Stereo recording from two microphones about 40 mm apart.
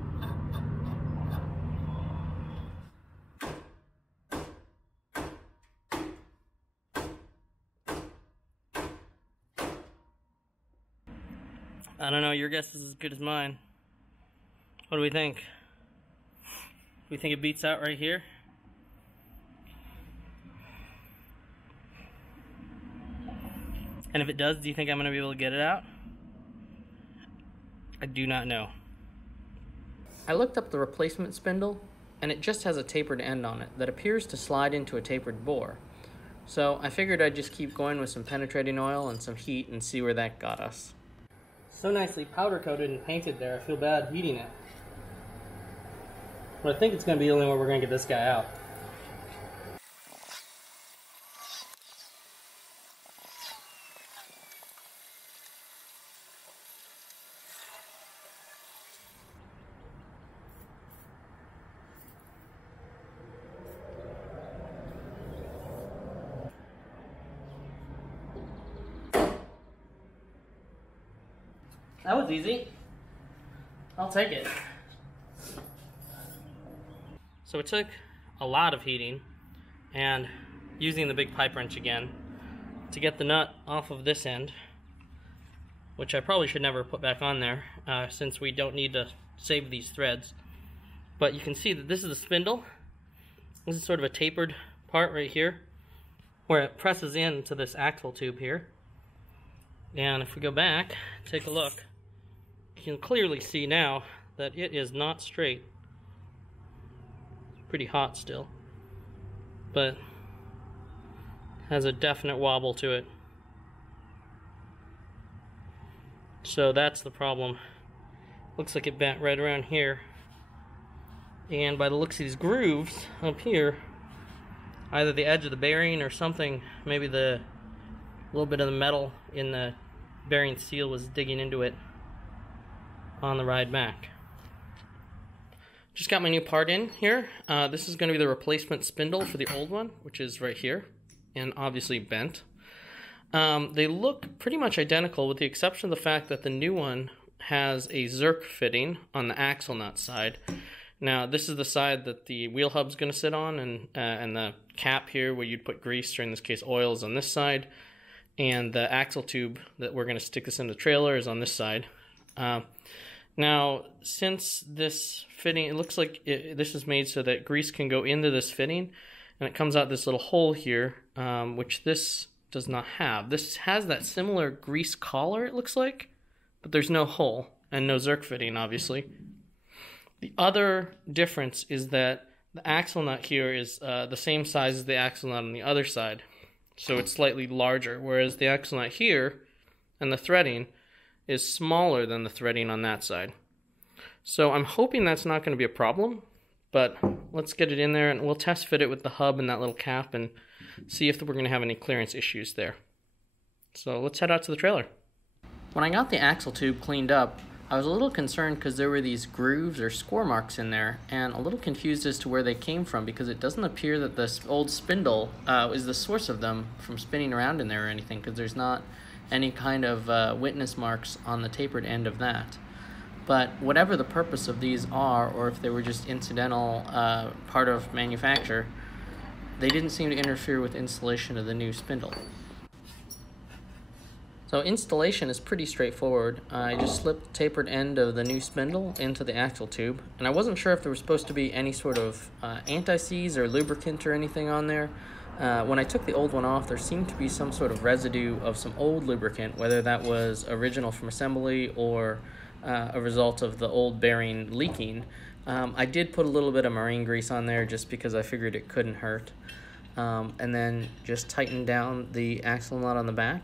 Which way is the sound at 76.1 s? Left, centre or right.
Centre.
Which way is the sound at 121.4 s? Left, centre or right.
Centre.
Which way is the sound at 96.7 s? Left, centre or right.
Right.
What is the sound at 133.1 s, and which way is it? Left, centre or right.
A man's voice, centre.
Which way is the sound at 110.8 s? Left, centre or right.
Centre.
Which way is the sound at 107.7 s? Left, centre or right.
Centre.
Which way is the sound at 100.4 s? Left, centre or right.
Centre.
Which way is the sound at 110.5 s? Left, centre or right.
Centre.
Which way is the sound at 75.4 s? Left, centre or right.
Centre.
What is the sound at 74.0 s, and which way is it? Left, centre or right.
Speech, right.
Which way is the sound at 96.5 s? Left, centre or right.
Right.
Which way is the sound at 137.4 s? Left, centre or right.
Centre.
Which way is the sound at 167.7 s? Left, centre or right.
Centre.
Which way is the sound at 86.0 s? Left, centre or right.
Centre.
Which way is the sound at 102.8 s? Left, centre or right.
Right.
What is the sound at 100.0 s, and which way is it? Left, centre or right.
Speech, right.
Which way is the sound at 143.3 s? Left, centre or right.
Centre.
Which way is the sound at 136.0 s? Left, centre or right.
Right.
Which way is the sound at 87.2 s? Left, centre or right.
Right.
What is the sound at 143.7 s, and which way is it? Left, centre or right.
Speech, centre.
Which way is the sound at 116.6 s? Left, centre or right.
Centre.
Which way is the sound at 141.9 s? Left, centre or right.
Centre.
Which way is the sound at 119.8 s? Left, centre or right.
Centre.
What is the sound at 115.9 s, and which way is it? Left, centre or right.
Vehicle, centre.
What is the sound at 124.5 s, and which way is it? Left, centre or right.
Speech, centre.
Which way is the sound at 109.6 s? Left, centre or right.
Centre.